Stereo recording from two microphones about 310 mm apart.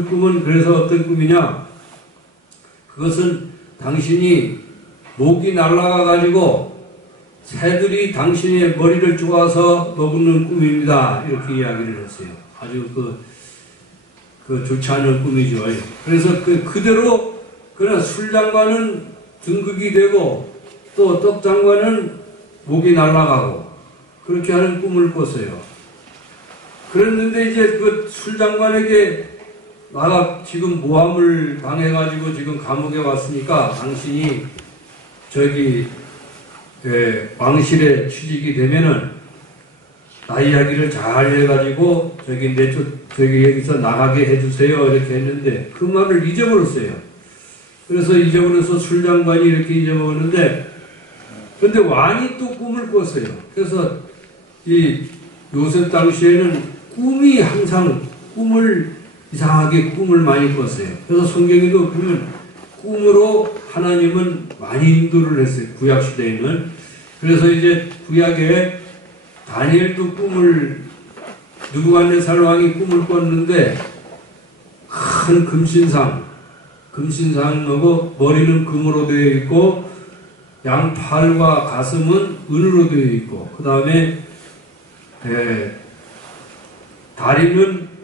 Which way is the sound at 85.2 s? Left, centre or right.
Centre.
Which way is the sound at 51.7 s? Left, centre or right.
Centre.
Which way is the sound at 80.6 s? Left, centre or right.
Centre.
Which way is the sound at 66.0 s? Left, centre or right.
Centre.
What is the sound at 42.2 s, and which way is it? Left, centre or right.
A man's voice, centre.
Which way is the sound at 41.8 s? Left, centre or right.
Left.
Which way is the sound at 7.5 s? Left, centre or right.
Centre.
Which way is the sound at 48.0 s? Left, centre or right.
Centre.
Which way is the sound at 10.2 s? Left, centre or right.
Centre.